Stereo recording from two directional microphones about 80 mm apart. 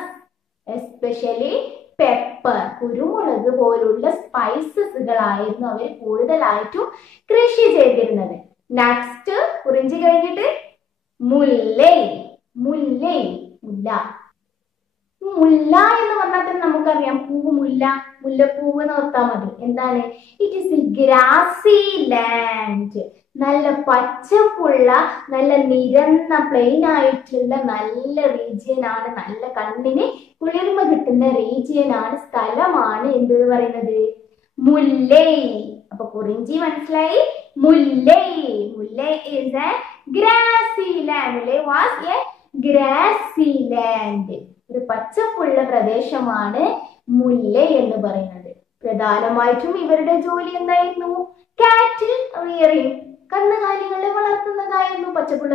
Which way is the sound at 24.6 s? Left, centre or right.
Left.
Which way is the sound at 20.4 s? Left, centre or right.
Left.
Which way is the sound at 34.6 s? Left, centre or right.
Left.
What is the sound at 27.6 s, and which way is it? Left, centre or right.
A woman's voice, left.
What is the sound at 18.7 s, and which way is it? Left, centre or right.
A woman's voice, left.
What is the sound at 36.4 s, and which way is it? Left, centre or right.
A woman's voice, left.